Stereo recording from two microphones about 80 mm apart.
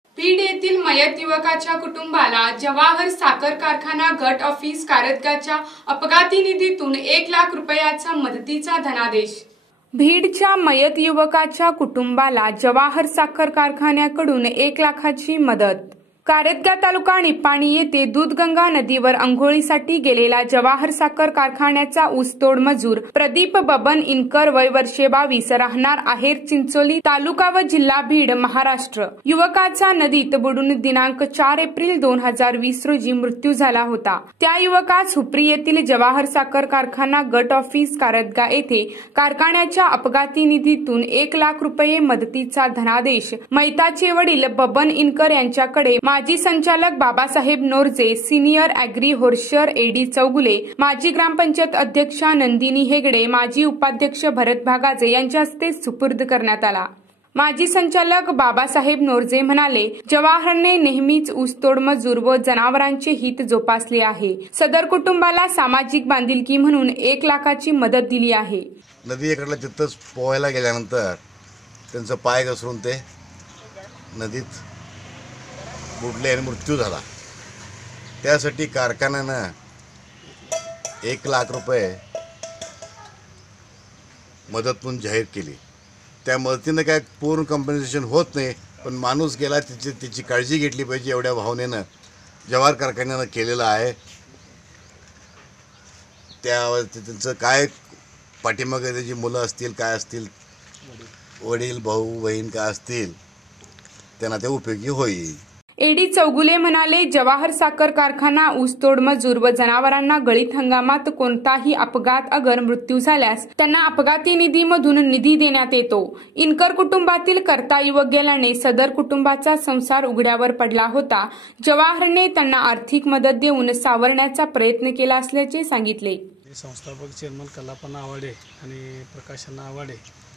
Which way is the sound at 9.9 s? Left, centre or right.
Right.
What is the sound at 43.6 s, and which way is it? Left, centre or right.
A woman's voice, right.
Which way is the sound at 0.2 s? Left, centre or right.
Centre.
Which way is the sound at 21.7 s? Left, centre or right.
Right.